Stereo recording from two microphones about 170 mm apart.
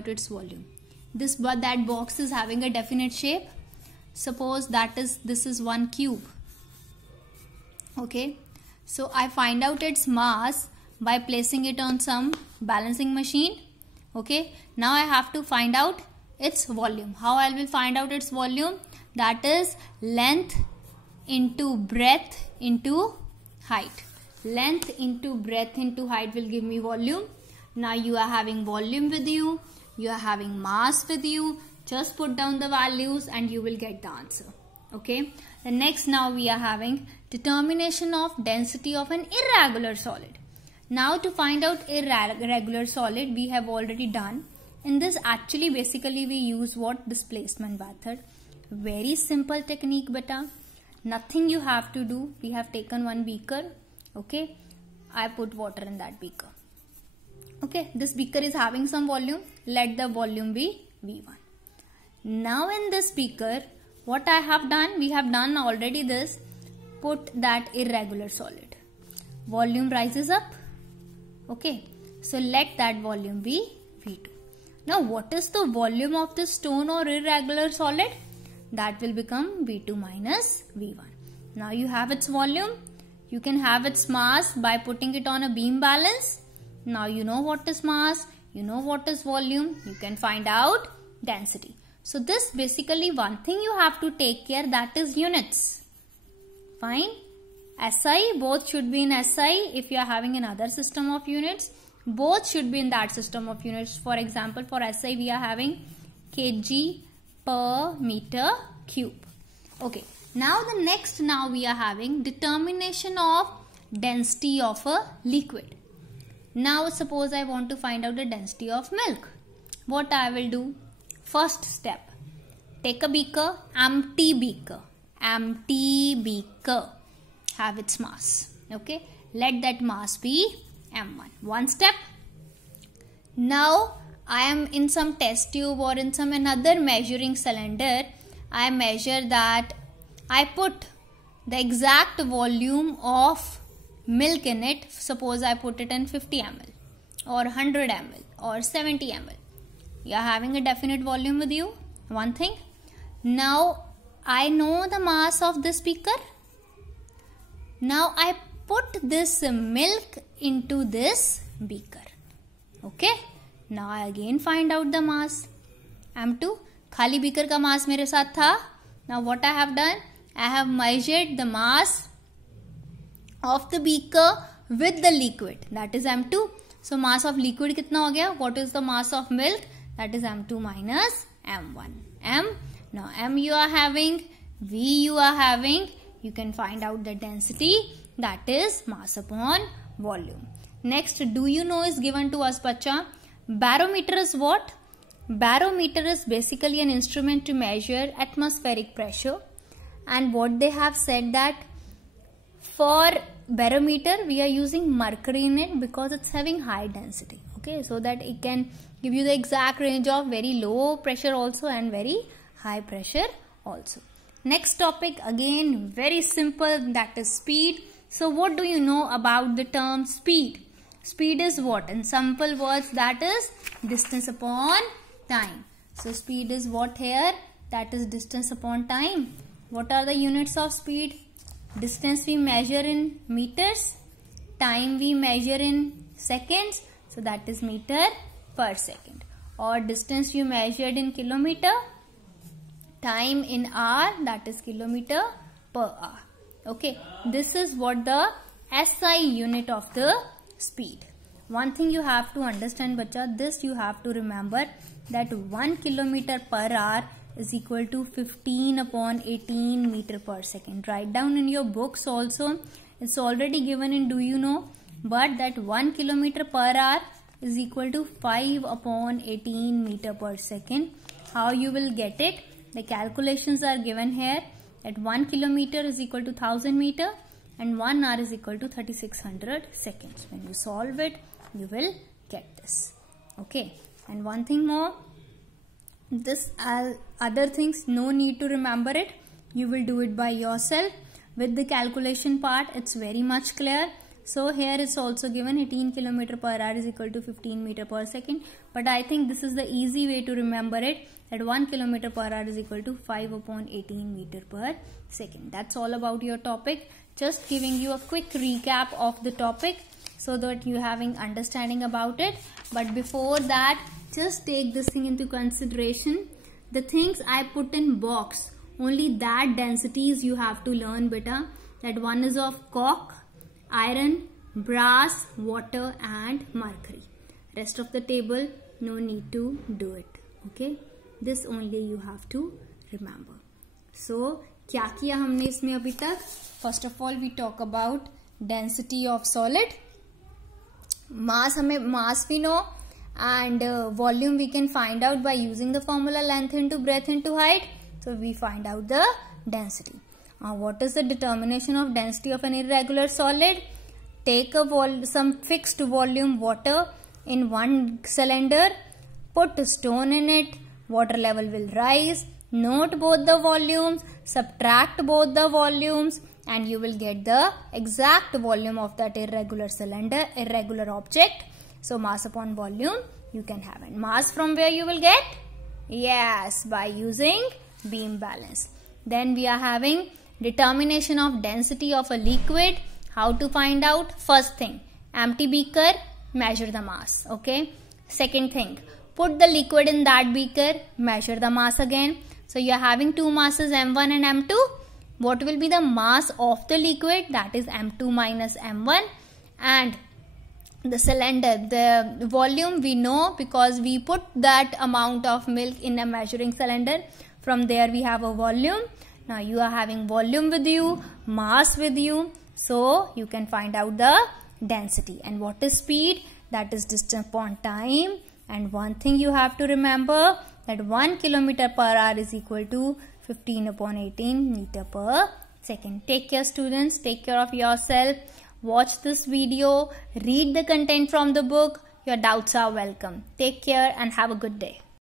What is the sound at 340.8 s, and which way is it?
A woman's voice, 15° right (ahead or behind).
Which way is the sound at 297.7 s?
10° right (ahead or behind).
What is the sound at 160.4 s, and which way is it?
A woman's voice, centre (ahead or behind).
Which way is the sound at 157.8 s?
Centre (ahead or behind).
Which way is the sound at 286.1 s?
15° right (ahead or behind).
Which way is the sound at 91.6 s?
5° right (ahead or behind).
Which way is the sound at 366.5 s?
20° right (ahead or behind).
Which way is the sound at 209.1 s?
Centre (ahead or behind).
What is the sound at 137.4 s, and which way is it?
A woman's voice, 5° right (ahead or behind).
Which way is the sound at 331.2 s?
10° right (ahead or behind).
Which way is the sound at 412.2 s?
10° right (ahead or behind).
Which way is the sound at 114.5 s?
Centre (ahead or behind).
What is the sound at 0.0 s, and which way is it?
A woman's voice, 5° right (ahead or behind).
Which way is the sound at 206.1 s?
10° right (ahead or behind).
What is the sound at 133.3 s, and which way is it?
A woman's voice, centre (ahead or behind).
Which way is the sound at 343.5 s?
15° right (ahead or behind).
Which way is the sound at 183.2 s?
5° right (ahead or behind).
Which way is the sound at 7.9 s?
Centre (ahead or behind).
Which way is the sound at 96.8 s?
10° right (ahead or behind).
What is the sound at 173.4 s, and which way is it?
A woman's voice, centre (ahead or behind).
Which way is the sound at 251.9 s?
10° right (ahead or behind).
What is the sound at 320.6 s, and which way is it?
A woman's voice, 10° right (ahead or behind).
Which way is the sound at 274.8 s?
10° right (ahead or behind).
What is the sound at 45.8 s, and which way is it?
A woman's voice, 10° right (ahead or behind).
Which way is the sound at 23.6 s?
Centre (ahead or behind).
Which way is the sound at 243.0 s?
10° right (ahead or behind).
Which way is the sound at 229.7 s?
15° right (ahead or behind).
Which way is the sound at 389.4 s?
5° right (ahead or behind).